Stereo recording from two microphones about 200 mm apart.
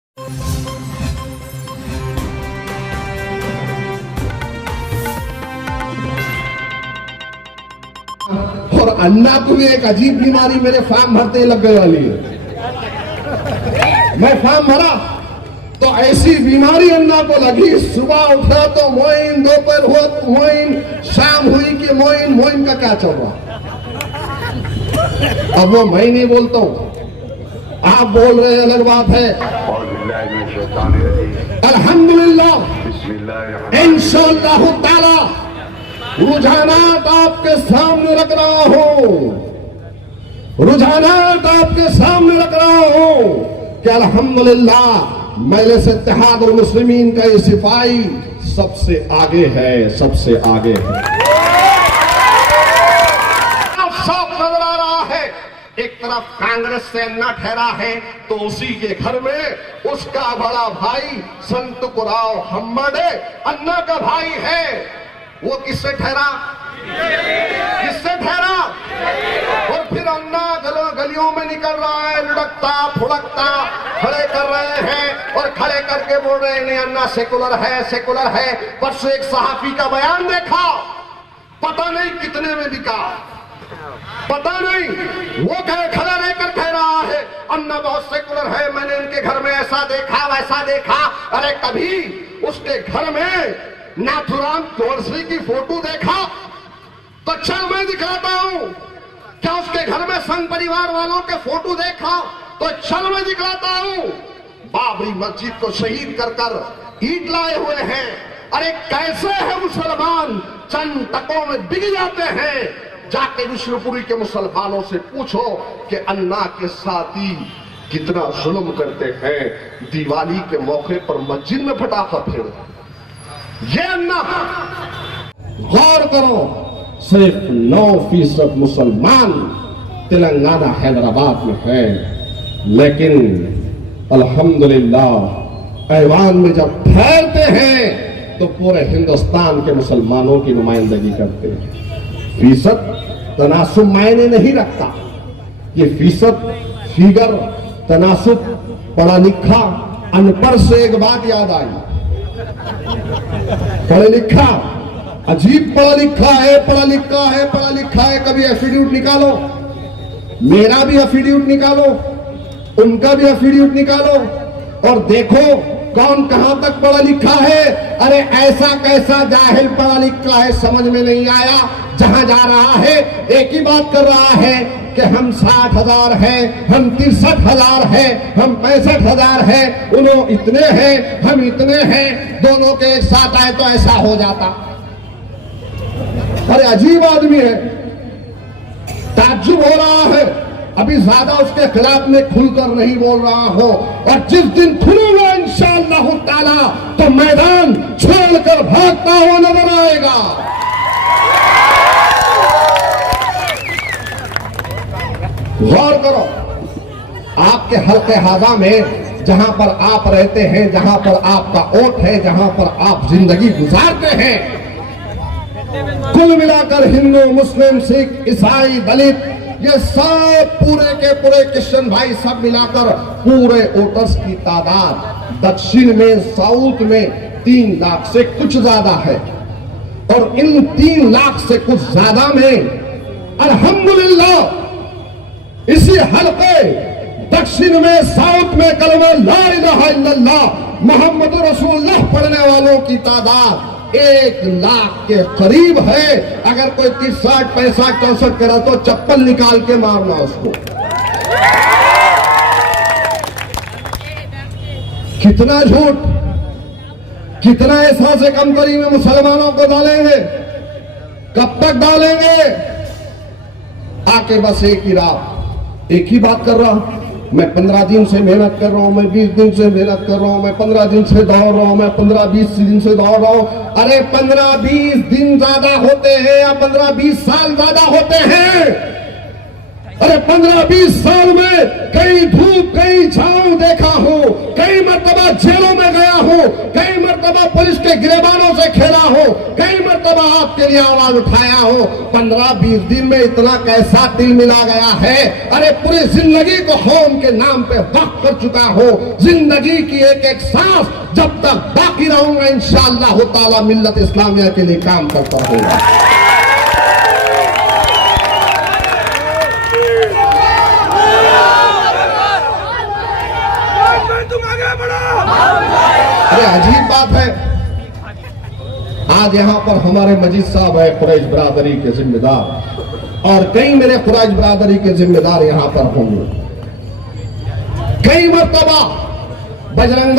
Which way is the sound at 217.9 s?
60° right (ahead or behind).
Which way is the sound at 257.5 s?
60° right (ahead or behind).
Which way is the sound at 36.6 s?
60° right (ahead or behind).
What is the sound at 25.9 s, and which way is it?
A man's voice, 60° right (ahead or behind).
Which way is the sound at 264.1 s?
60° right (ahead or behind).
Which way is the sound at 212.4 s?
60° right (ahead or behind).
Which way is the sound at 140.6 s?
60° right (ahead or behind).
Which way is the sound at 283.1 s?
60° right (ahead or behind).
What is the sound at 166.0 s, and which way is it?
A man's voice, 60° right (ahead or behind).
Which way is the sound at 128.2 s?
60° right (ahead or behind).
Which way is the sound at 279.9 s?
60° right (ahead or behind).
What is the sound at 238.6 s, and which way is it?
A man's voice, 60° right (ahead or behind).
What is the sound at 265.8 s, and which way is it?
A man's voice, 60° right (ahead or behind).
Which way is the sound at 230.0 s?
60° right (ahead or behind).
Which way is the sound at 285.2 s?
60° right (ahead or behind).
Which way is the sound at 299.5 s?
60° right (ahead or behind).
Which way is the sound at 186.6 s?
60° right (ahead or behind).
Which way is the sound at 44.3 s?
60° right (ahead or behind).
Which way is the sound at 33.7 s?
60° right (ahead or behind).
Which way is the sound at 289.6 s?
60° right (ahead or behind).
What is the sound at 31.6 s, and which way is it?
A man's voice, 60° right (ahead or behind).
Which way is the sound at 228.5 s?
60° right (ahead or behind).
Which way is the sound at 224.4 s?
60° right (ahead or behind).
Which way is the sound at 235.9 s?
60° right (ahead or behind).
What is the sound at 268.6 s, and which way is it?
A man's voice, 60° right (ahead or behind).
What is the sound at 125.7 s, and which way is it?
A man's voice, 60° right (ahead or behind).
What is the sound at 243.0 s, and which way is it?
A man's voice, 60° right (ahead or behind).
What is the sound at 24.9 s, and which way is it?
Vehicle, 35° left (ahead or behind).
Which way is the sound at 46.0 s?
60° right (ahead or behind).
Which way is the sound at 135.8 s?
60° right (ahead or behind).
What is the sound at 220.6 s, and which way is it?
A man's voice, 60° right (ahead or behind).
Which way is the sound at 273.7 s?
60° right (ahead or behind).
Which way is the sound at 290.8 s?
60° right (ahead or behind).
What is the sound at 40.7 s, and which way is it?
A man's voice, 60° right (ahead or behind).